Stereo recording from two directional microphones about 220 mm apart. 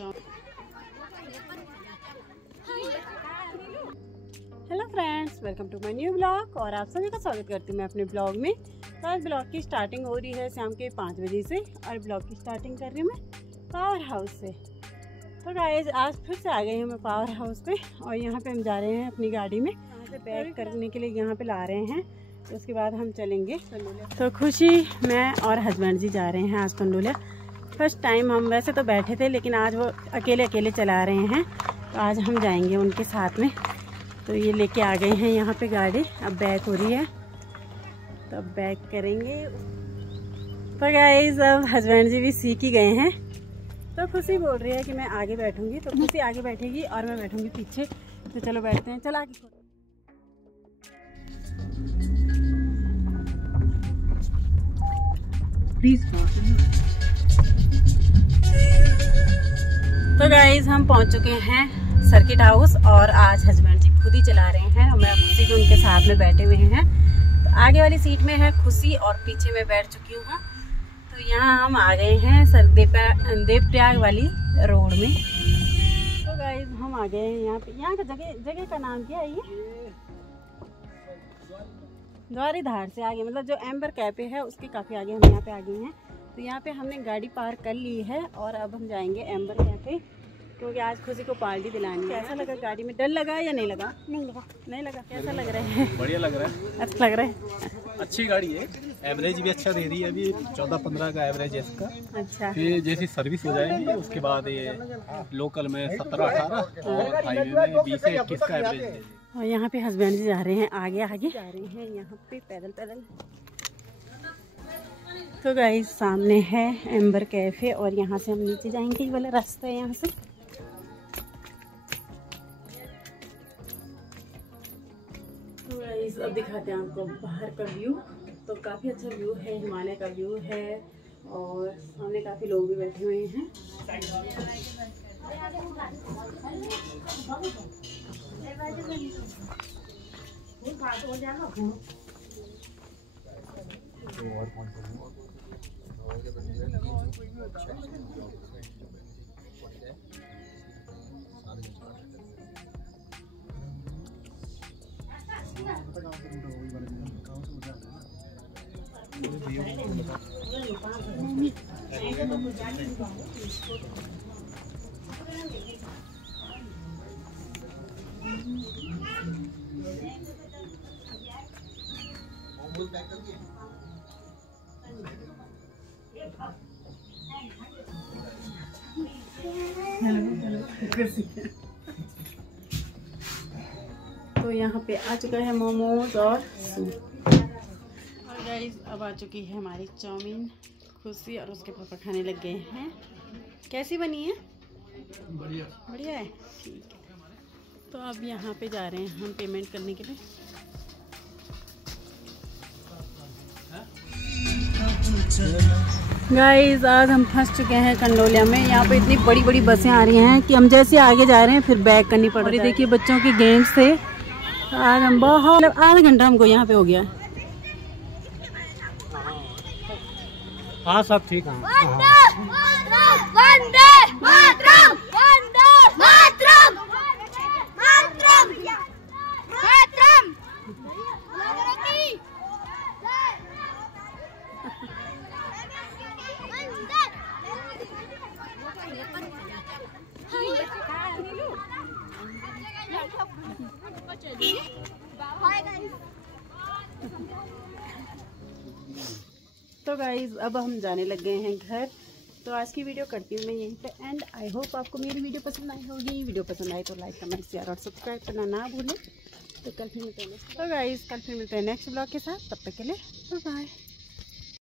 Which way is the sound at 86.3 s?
Centre (ahead or behind).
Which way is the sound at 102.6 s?
5° left (ahead or behind).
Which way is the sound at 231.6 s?
25° left (ahead or behind).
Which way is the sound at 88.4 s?
Centre (ahead or behind).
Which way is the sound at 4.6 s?
Centre (ahead or behind).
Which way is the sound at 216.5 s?
25° right (ahead or behind).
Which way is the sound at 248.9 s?
10° right (ahead or behind).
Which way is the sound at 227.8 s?
10° left (ahead or behind).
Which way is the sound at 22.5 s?
5° right (ahead or behind).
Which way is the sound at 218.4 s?
15° right (ahead or behind).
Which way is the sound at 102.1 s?
10° right (ahead or behind).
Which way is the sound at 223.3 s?
5° right (ahead or behind).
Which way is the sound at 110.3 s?
10° right (ahead or behind).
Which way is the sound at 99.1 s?
30° left (ahead or behind).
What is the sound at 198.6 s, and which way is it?
Speech, 5° right (ahead or behind).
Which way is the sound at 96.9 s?
10° right (ahead or behind).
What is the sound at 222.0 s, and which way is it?
Children playing, 15° right (ahead or behind).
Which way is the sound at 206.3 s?
10° right (ahead or behind).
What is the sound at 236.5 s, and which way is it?
Children playing, centre (ahead or behind).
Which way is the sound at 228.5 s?
15° left (ahead or behind).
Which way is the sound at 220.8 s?
5° left (ahead or behind).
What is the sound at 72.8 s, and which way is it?
Speech, 5° right (ahead or behind).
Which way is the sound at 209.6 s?
10° right (ahead or behind).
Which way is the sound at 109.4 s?
5° right (ahead or behind).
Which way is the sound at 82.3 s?
Centre (ahead or behind).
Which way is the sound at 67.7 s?
5° right (ahead or behind).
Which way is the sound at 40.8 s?
10° right (ahead or behind).